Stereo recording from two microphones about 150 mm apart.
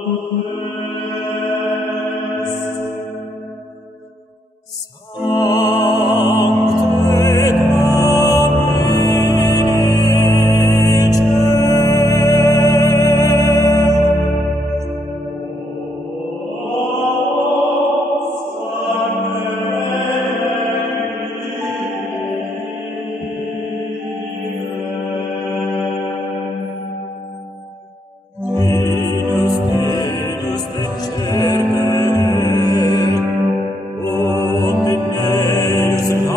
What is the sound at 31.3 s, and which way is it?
Music, 25° left (ahead or behind).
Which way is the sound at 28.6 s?
20° left (ahead or behind).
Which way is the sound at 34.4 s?
25° left (ahead or behind).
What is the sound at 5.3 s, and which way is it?
Music, 25° left (ahead or behind).